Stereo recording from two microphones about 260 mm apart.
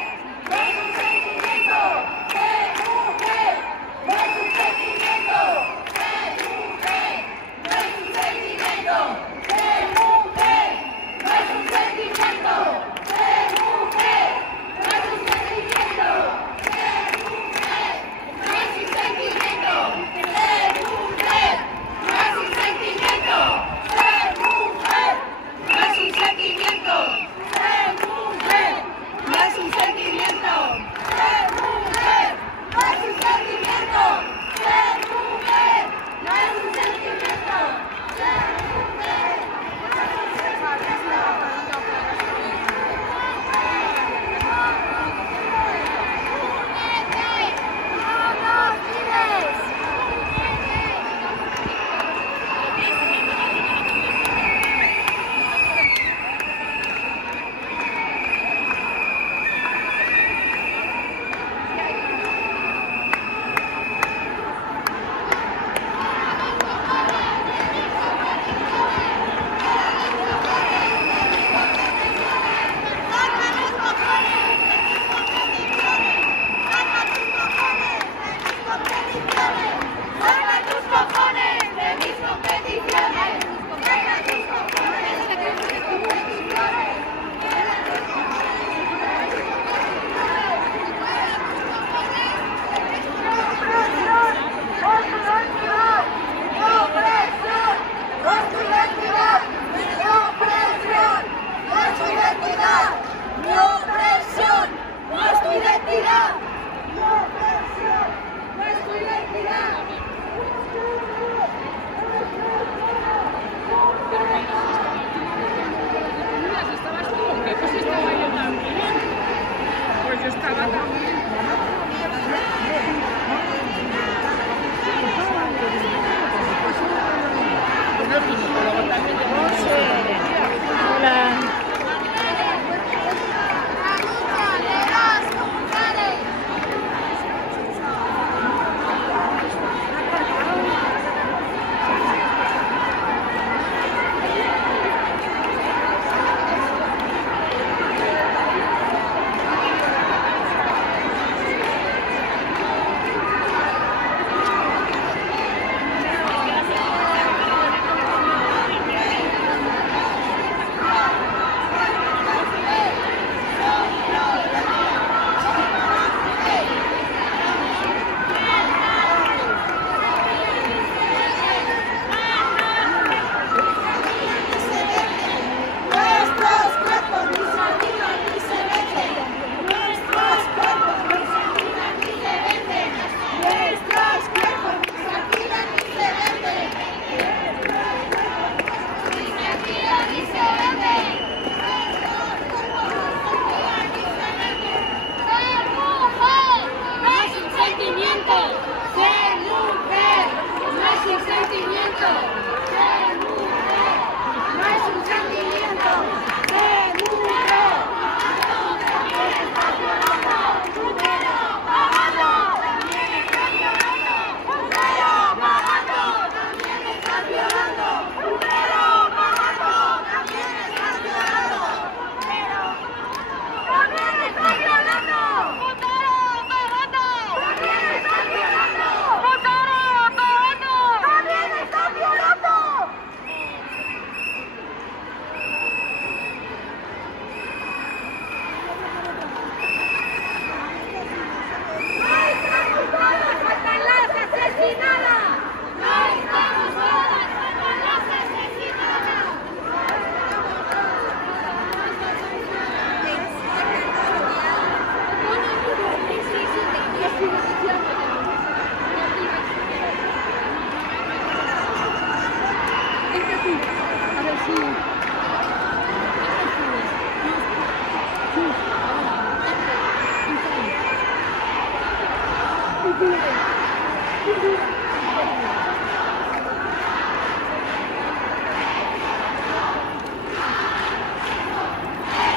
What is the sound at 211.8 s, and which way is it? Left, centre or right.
Crowd, centre.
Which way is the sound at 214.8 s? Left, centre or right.
Centre.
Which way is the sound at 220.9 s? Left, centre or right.
Centre.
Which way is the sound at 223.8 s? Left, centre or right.
Centre.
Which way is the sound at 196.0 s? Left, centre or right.
Centre.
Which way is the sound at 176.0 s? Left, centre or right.
Centre.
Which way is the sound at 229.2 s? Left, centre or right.
Centre.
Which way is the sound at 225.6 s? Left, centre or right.
Centre.